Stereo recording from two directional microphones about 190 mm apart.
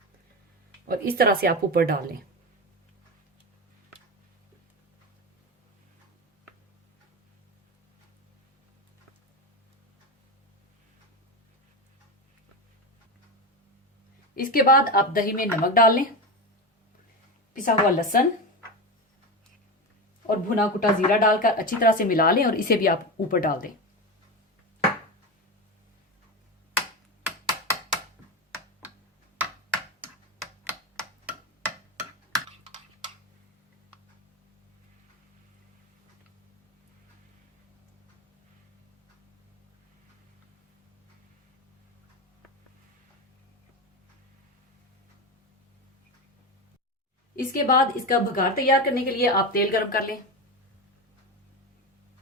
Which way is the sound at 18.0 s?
45° left (ahead or behind).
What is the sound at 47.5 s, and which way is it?
A woman's voice, 50° left (ahead or behind).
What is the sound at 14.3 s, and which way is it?
Speech, 50° left (ahead or behind).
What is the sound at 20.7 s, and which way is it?
Speech, 45° left (ahead or behind).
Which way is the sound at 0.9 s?
50° right (ahead or behind).